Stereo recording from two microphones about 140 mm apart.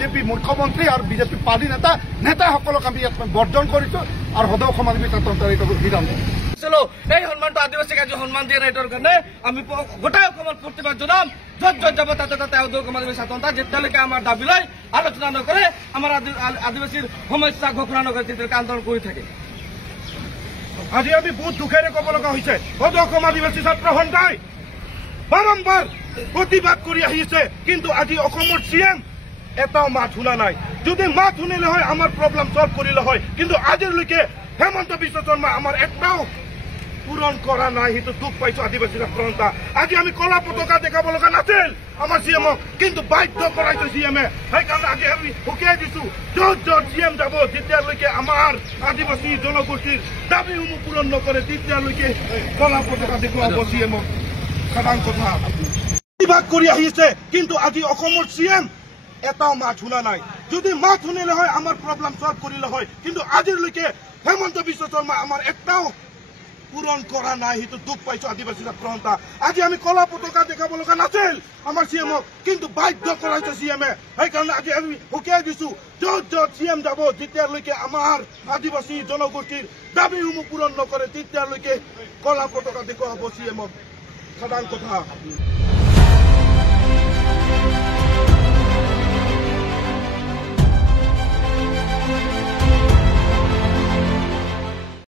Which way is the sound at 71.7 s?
30° right (ahead or behind).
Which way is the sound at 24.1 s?
Centre (ahead or behind).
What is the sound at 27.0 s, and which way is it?
A man's voice, 10° left (ahead or behind).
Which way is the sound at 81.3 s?
30° right (ahead or behind).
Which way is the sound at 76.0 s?
20° right (ahead or behind).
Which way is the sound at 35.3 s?
15° right (ahead or behind).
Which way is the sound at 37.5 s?
10° right (ahead or behind).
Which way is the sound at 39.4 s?
5° right (ahead or behind).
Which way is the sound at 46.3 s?
5° right (ahead or behind).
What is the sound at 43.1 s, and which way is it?
Speech, 20° right (ahead or behind).